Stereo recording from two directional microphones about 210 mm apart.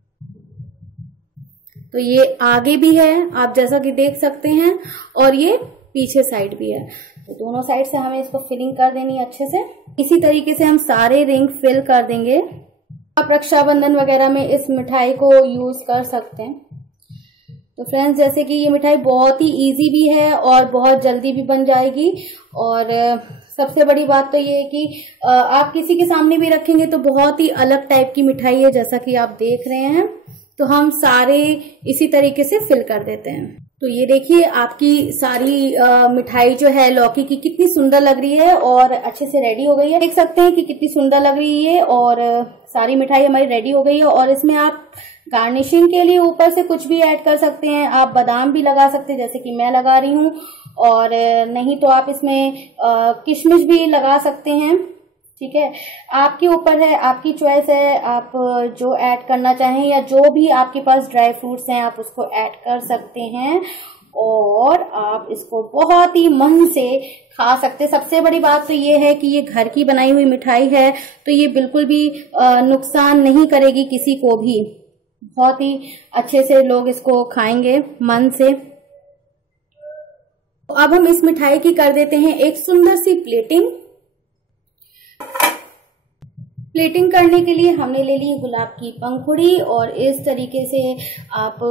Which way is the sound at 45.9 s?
25° right (ahead or behind).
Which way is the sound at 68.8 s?
35° right (ahead or behind).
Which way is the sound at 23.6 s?
25° right (ahead or behind).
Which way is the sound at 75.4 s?
35° right (ahead or behind).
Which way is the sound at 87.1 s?
35° right (ahead or behind).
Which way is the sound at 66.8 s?
25° right (ahead or behind).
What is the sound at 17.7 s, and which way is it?
A woman's voice, 25° right (ahead or behind).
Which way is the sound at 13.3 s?
25° right (ahead or behind).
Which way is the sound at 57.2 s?
25° right (ahead or behind).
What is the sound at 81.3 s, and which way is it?
A woman's voice, 40° right (ahead or behind).